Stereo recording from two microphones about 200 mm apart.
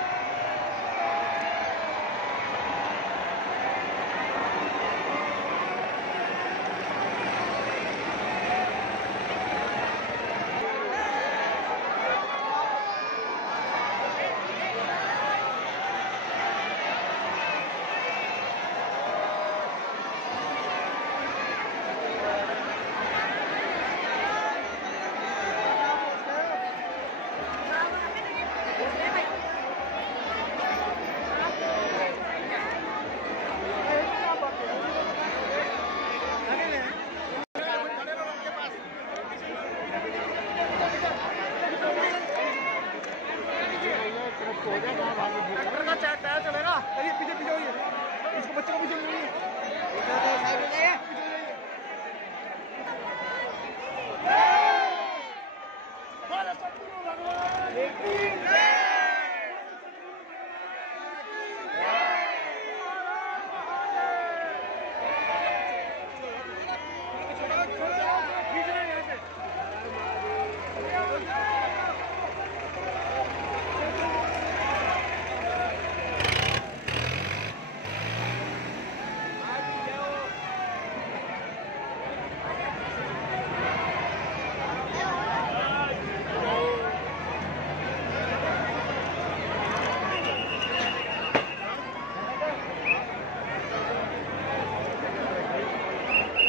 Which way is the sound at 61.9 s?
55° right (ahead or behind).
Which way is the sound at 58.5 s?
50° right (ahead or behind).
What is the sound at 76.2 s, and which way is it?
Vehicle, 45° right (ahead or behind).